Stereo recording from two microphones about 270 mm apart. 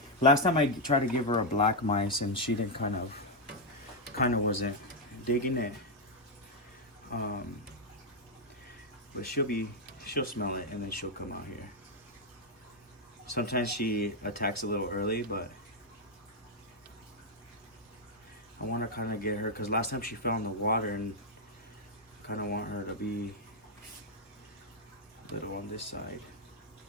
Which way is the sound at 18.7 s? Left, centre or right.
Left.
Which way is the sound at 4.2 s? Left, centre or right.
Left.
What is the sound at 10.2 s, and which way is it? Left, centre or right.
Speech, left.